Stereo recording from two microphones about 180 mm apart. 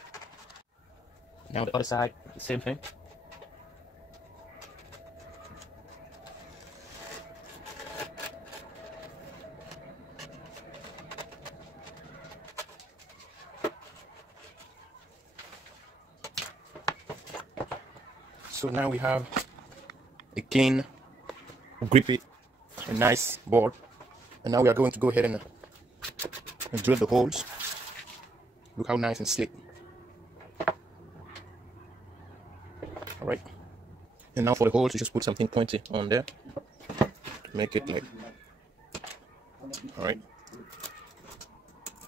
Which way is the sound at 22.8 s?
15° right (ahead or behind).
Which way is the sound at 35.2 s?
25° right (ahead or behind).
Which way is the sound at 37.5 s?
25° right (ahead or behind).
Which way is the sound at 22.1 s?
25° right (ahead or behind).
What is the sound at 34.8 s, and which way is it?
Speech, centre (ahead or behind).